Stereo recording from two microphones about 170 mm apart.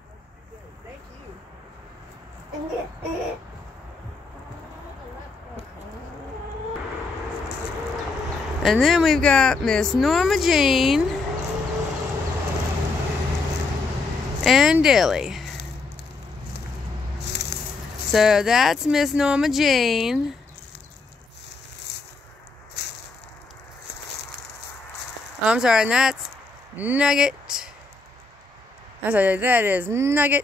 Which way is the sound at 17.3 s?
75° left (ahead or behind).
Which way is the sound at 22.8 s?
75° left (ahead or behind).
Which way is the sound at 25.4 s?
5° right (ahead or behind).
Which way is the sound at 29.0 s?
10° right (ahead or behind).